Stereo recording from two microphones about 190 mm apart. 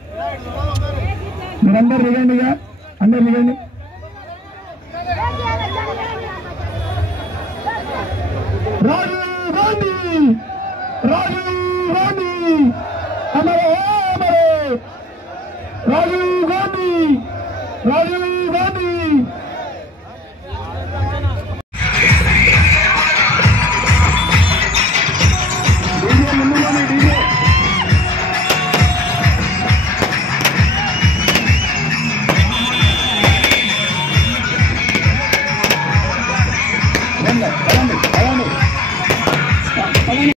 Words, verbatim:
మీరందరూ దిగండిగా, అందరు దిగండి. రాజీవ్ గాంధీ, రాజీవ్ గాంధీ, అమరో అమరో, రాజీవ్ గాంధీ, రాజీవ్ గాంధీ.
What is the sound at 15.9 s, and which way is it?
Speech, 35° right (ahead or behind).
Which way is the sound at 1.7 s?
45° right (ahead or behind).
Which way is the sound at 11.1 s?
45° right (ahead or behind).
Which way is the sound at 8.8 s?
40° right (ahead or behind).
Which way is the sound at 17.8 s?
40° right (ahead or behind).